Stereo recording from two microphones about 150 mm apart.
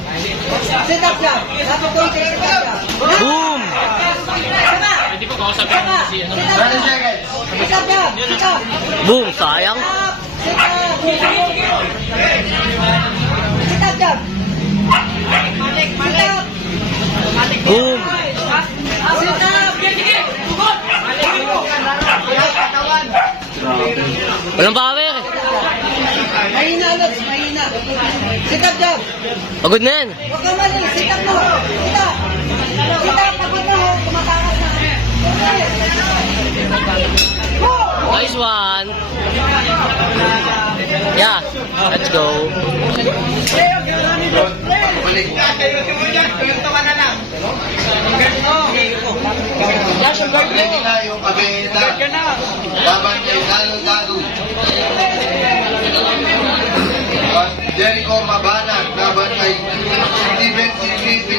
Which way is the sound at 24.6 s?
30° right (ahead or behind).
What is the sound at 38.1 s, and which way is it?
Speech, 35° right (ahead or behind).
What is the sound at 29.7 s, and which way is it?
A man's voice, 25° right (ahead or behind).